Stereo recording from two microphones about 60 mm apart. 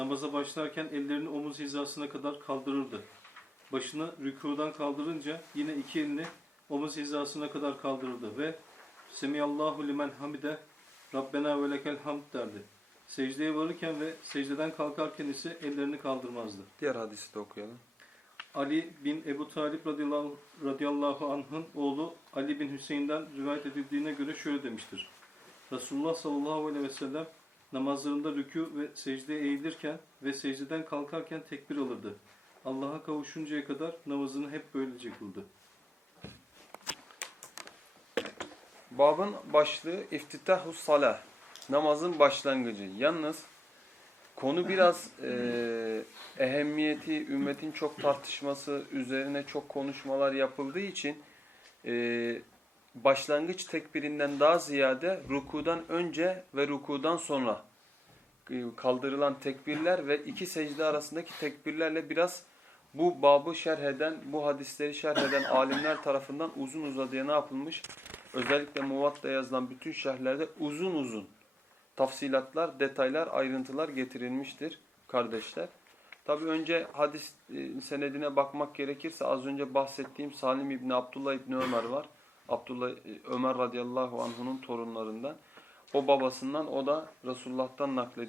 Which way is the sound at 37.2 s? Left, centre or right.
Left.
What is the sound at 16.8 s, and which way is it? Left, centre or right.
Speech, right.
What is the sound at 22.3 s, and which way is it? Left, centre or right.
Speech, right.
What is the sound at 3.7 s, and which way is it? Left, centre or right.
Speech, right.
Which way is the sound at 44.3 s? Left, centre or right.
Right.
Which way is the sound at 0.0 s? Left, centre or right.
Right.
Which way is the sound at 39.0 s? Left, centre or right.
Right.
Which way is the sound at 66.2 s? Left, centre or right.
Right.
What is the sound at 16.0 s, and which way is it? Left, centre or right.
Speech, centre.